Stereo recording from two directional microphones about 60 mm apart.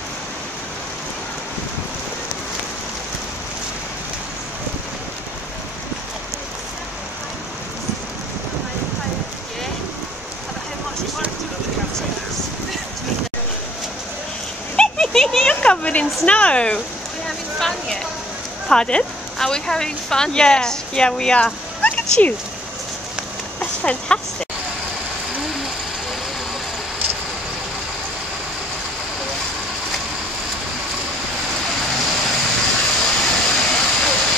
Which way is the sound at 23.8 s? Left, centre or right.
Centre.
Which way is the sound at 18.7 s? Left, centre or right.
Centre.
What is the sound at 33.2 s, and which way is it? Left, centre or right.
Waterfall, centre.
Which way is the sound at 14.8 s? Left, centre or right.
Centre.